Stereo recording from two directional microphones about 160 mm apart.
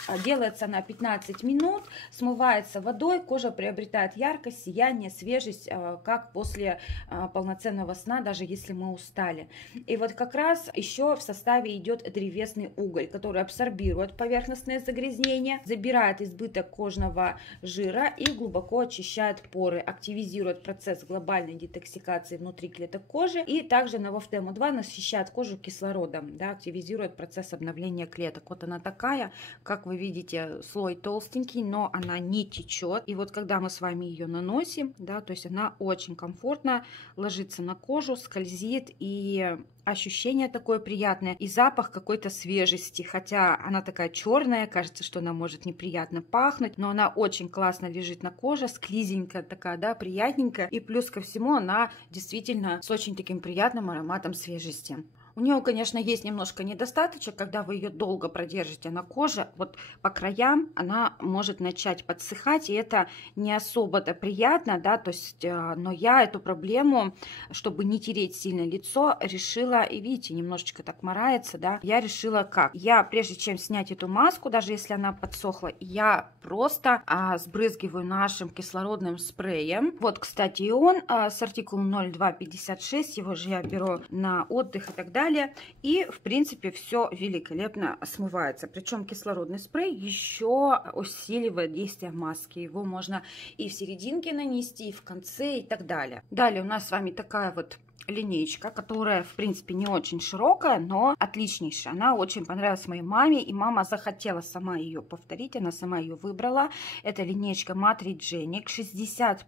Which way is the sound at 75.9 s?
Centre (ahead or behind).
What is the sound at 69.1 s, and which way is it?
Speech, 90° left.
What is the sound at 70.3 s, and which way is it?
Speech, 25° left (ahead or behind).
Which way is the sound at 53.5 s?
15° left (ahead or behind).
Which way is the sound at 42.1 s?
90° left.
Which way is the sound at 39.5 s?
30° left (ahead or behind).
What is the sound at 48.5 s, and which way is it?
A woman's voice, 20° left (ahead or behind).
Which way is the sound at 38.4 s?
90° left.